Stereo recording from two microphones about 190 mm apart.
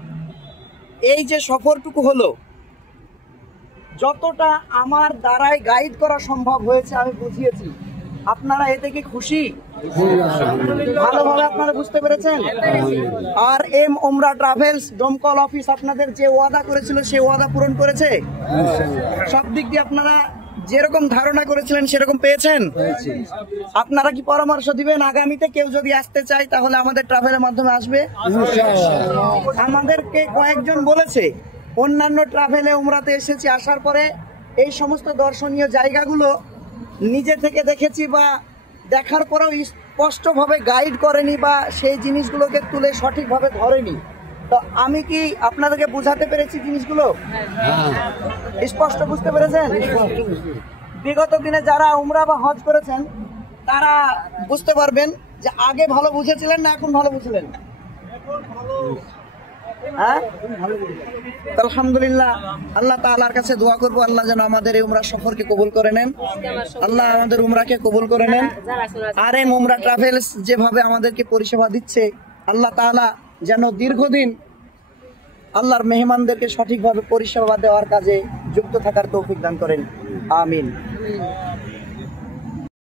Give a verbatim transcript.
এই যে সফরটুকু হলো, যতটা আমার দ্বারাই গাইড করা সম্ভব হয়েছে আমি বুঝিয়েছি। আপনারা এতে কি খুশি? ভালোভাবে আপনারা বুঝতে পেরেছেন? আর এম ওমরা ট্রাভেলস দমকল অফিস আপনাদের যে ওয়াদা করেছিল সেই ওয়াদা পূরণ করেছে? সব দিক দিয়ে আপনারা যেরকম ধারণা করেছিলেন সেরকম পেয়েছেন? আপনারা কি পরামর্শ দিবেন আগামীতে কেউ যদি আসতে চায় তাহলে আমাদের ট্রাভেলের মাধ্যমে আসবে? আমাদেরকে কয়েকজন বলেছে অন্যান্য ট্রাভেলে উমরাতে এসেছি, আসার পরে এই সমস্ত দর্শনীয় জায়গাগুলো নিজে থেকে দেখেছি বা দেখার পরেও স্পষ্টভাবে গাইড করেনি বা সেই জিনিসগুলোকে তুলে সঠিকভাবে ধরেনি। তো আমি কি আপনাদেরকে বুঝাতে পেরেছি জিনিসগুলো? স্পষ্ট বুঝতে পেরেছেন? বিগত দিনে যারা উমরা বা হজ করেছেন তারা বুঝতে পারবেন যে আগে ভালো বুঝেছিলেন না এখন ভালো বুঝলেন? হ্যাঁ, আলহামদুলিল্লাহ। আল্লাহ তাআলার কাছে দোয়া করবো আল্লাহ যেন আমাদের এই উমরা সফরকে কবুল করে নেন, আল্লাহ আমাদের উমরাকে কবুল করে নেন। আর এম উমরা ট্রাভেলস যেভাবে আমাদেরকে পরিষেবা দিচ্ছে আল্লাহ তাআলা যেন দীর্ঘদিন আল্লাহর মেহমানদেরকে সঠিকভাবে পরিষেবা দেওয়ার কাজে যুক্ত থাকার তৌফিক দান করেন। আমিন।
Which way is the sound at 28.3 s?
70° left (ahead or behind).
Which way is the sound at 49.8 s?
55° right (ahead or behind).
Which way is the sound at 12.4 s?
45° right (ahead or behind).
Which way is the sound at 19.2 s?
60° right (ahead or behind).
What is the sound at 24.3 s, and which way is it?
A man's voice, 15° right (ahead or behind).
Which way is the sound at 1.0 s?
30° left (ahead or behind).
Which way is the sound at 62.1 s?
45° right (ahead or behind).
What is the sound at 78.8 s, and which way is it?
Speech, 10° right (ahead or behind).